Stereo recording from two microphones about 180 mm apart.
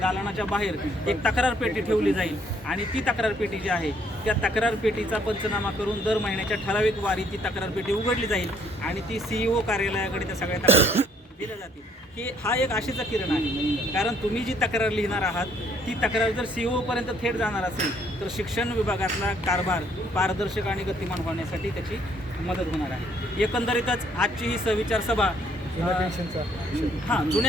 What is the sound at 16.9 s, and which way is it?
Speech, 10° left (ahead or behind).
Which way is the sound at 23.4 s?
10° left (ahead or behind).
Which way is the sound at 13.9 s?
15° left (ahead or behind).